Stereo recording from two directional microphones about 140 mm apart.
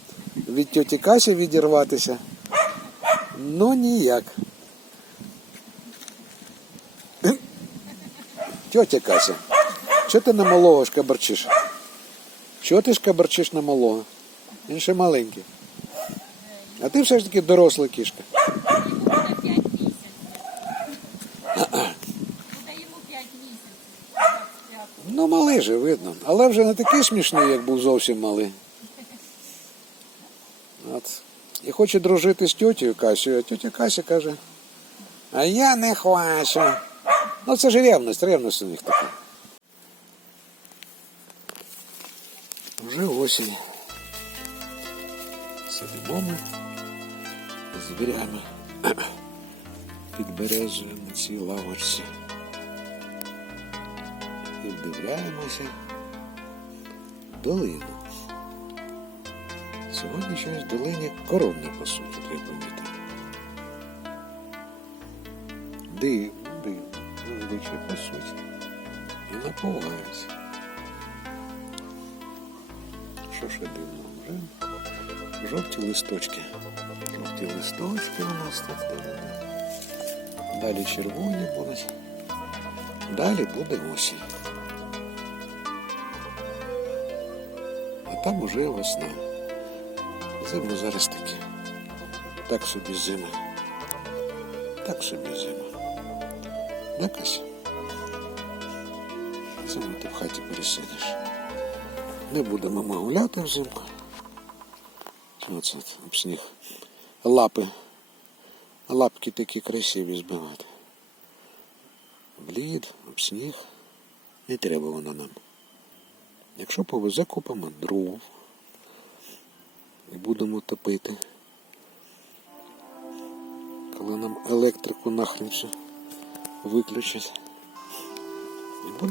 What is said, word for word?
від тьоті Каші відірватися. Ну ніяк. Тьотя Кася, чого ти на малого шкабарчиш? Чого ти шкабарчиш на малого? Він ще маленький. А ти все ж таки доросла кішка. Ну, малий же, видно. Але вже не такий смішний, як був зовсім малий. От. І хоче дружити з тьотєю Касею, а тьотя Кася каже, а я не хочу. Ну, це ж ревність, ревність у них така. Вже осінь. Сидимо ми, збираємо підбережжя на цій лавочці. І вдивляємося в долину. Сьогодні щось в долині коров не пасуть, як я помітив. Див, див, зазвичай пасуть і напугаються. Що ще дивно? Вже жовті листочки. Жовті листочки у нас тут. Далі червоні будуть. Далі буде осінь. А там уже весна. Зима зараз таки. Так собі зима. Так собі зима. Да, Кася? Саме ти в хаті пересидиш. Не будемо ми гуляти взимку. Оце об сніг. Лапи. Лапки такі красиві збивати. Блід, об сніг. Не треба воно нам. Якщо повезе, купимо дров. І будемо топити. Коли нам електрику нахрен все виключать.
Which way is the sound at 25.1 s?
45° right (ahead or behind).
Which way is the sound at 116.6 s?
45° right (ahead or behind).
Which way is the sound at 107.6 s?
40° right (ahead or behind).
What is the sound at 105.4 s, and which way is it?
Speech, 40° right (ahead or behind).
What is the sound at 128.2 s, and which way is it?
Music, centre (ahead or behind).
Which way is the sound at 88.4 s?
45° right (ahead or behind).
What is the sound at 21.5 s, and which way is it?
Speech, 45° right (ahead or behind).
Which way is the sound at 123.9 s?
40° right (ahead or behind).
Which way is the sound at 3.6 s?
25° right (ahead or behind).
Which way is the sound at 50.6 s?
45° right (ahead or behind).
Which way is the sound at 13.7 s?
25° right (ahead or behind).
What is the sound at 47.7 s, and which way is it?
Speech, 45° right (ahead or behind).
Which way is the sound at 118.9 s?
45° right (ahead or behind).